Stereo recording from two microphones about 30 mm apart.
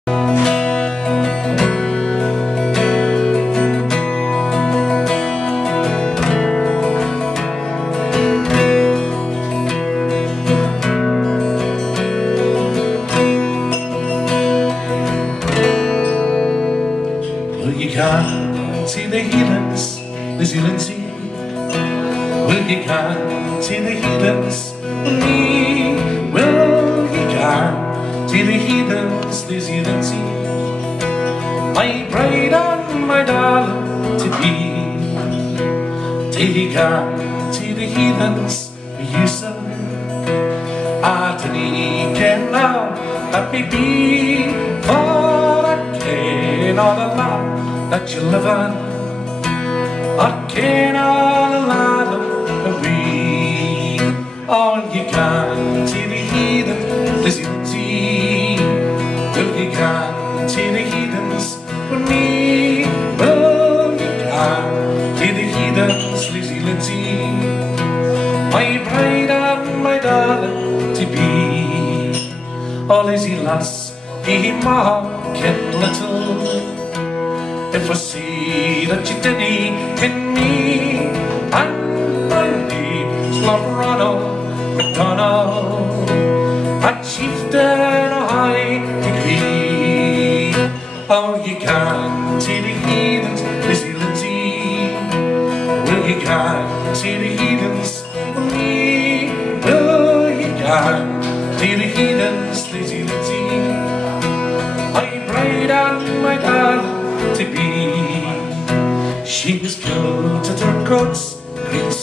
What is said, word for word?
You can't see the healers, the Zealand Sea. Well, you can't see the healers on me. Well, you can't see the healers, the Zealand Sea. My bride and my darling to be. They can't see the heathens for you, son. I didn't care now that may be, for I cannot allow that you live on. I cannot allow them away. Oh, you can't see the heathen, the Zealand Sea. Well, you can't see the heathens for me. Well, you can't see the heathens, the Zealand Sea. My bride and my darling to be. Oh, lazy lass, he marking little. If I see that you didn't in me, and my name's Lord Ronald McDonald, a chieftain of high degree. Oh, you can't see the heathens, the Zealand Sea. Well, you can't see the heathens for me. Well, you can't see the heathens, the Zealand Sea. My bride and my darling to be. She was killed at her coat's green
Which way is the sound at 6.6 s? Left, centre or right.
Left.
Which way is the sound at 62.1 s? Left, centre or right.
Centre.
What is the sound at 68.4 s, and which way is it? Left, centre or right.
Music, centre.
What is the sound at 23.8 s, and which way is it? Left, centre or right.
Music, left.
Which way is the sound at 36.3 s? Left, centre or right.
Centre.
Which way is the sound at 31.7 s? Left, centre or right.
Centre.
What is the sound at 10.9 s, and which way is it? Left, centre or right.
Music, centre.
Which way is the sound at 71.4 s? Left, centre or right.
Left.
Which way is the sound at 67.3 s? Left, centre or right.
Centre.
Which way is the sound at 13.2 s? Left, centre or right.
Left.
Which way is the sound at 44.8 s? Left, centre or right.
Centre.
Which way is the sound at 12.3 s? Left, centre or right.
Centre.